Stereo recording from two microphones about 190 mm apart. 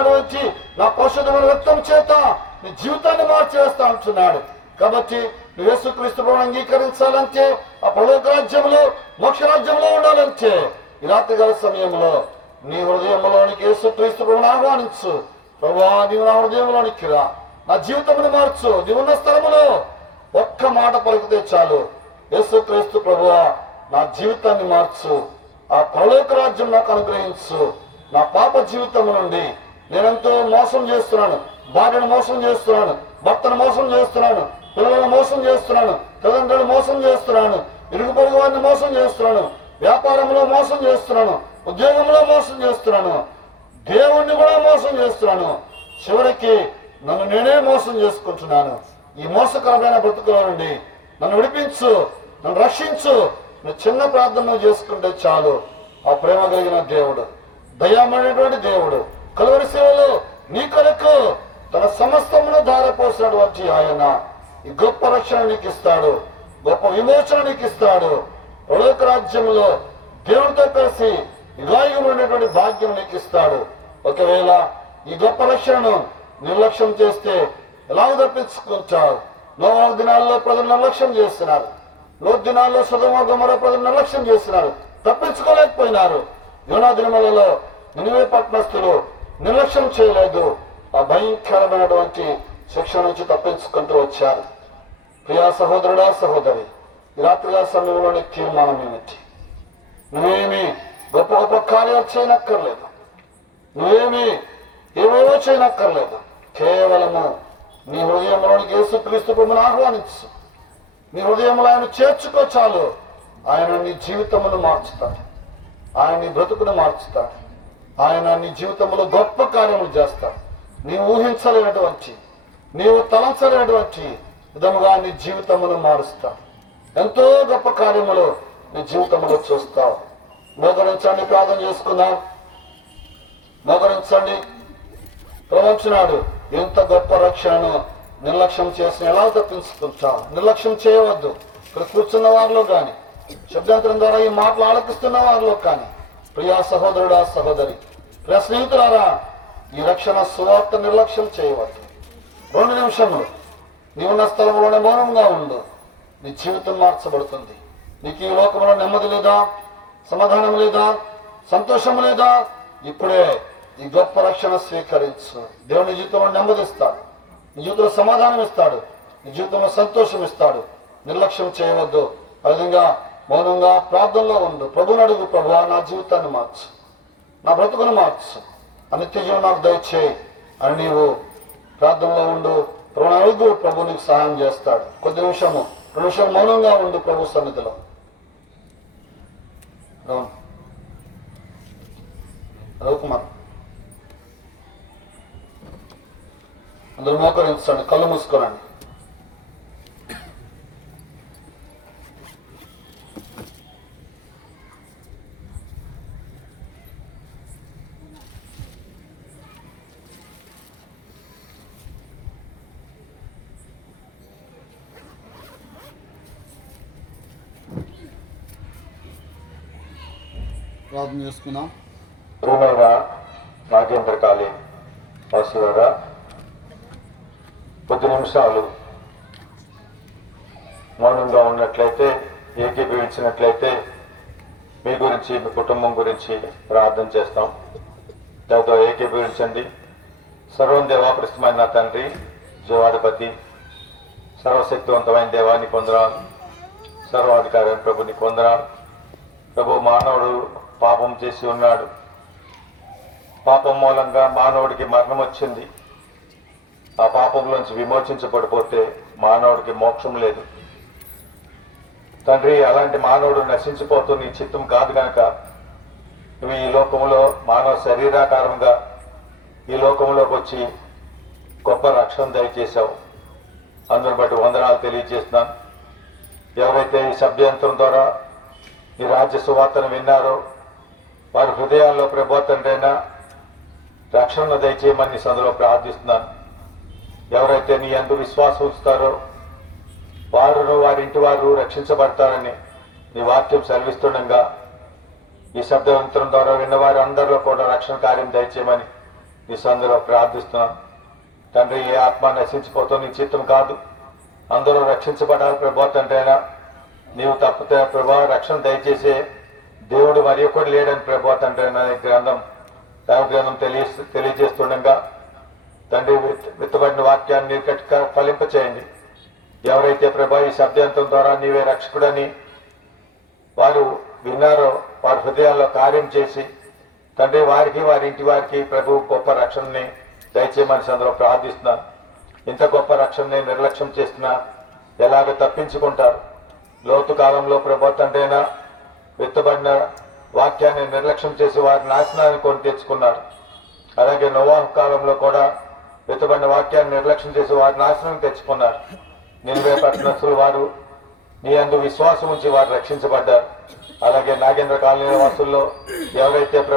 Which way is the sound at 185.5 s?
25° left (ahead or behind).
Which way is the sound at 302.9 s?
30° left (ahead or behind).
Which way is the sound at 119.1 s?
35° left (ahead or behind).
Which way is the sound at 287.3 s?
30° left (ahead or behind).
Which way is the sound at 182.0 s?
50° left (ahead or behind).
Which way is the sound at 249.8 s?
35° left (ahead or behind).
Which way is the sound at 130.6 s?
35° left (ahead or behind).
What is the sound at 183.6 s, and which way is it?
A man's voice, 50° left (ahead or behind).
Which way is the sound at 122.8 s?
35° left (ahead or behind).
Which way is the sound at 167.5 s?
35° left (ahead or behind).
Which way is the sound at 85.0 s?
35° left (ahead or behind).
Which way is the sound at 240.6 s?
35° left (ahead or behind).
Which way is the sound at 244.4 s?
35° left (ahead or behind).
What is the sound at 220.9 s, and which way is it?
Speech, 20° right (ahead or behind).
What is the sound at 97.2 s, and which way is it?
A man's voice, 40° left (ahead or behind).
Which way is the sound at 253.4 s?
35° left (ahead or behind).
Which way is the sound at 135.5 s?
40° left (ahead or behind).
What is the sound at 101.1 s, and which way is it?
A man's voice, 35° left (ahead or behind).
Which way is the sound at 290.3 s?
30° left (ahead or behind).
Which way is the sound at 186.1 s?
45° left (ahead or behind).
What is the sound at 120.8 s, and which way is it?
A man's voice, 40° left (ahead or behind).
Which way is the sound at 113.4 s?
50° left (ahead or behind).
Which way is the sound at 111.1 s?
35° left (ahead or behind).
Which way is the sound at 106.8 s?
35° left (ahead or behind).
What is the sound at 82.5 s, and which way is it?
Speech, 35° left (ahead or behind).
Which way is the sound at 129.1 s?
50° left (ahead or behind).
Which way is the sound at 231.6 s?
30° left (ahead or behind).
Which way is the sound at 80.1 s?
35° left (ahead or behind).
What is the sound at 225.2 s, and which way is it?
Speech, 55° left (ahead or behind).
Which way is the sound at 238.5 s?
30° left (ahead or behind).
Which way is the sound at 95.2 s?
35° left (ahead or behind).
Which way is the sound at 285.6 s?
30° left (ahead or behind).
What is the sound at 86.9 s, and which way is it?
Speech, 35° left (ahead or behind).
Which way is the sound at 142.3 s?
50° left (ahead or behind).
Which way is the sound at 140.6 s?
40° left (ahead or behind).